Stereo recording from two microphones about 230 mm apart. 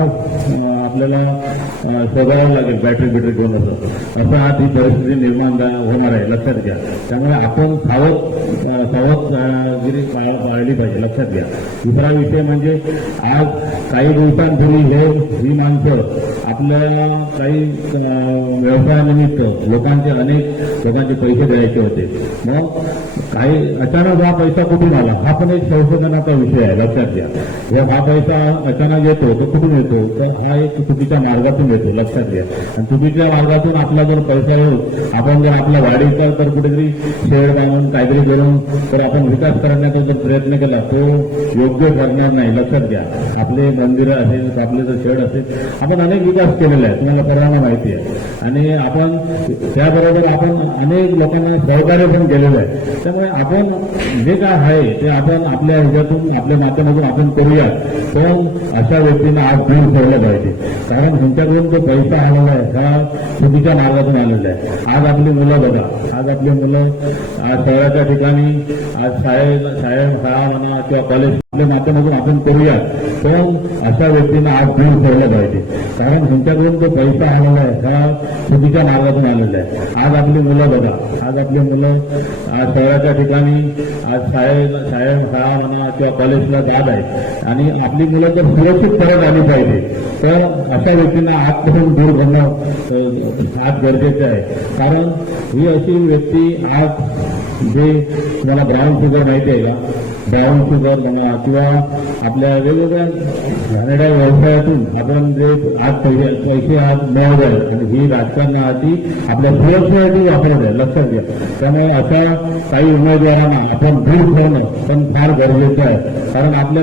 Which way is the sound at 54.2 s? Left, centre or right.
Left.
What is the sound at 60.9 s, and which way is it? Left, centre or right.
A man's voice, left.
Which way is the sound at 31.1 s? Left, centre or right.
Left.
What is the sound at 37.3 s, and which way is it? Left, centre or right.
A man's voice, left.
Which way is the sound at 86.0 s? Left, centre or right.
Left.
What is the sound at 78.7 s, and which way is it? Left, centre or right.
A man's voice, left.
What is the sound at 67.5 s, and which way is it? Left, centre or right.
A man's voice, left.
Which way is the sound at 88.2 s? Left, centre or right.
Left.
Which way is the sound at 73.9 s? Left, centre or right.
Left.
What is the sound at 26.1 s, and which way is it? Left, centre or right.
A man's voice, left.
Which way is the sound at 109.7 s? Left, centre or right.
Left.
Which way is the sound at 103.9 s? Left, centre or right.
Left.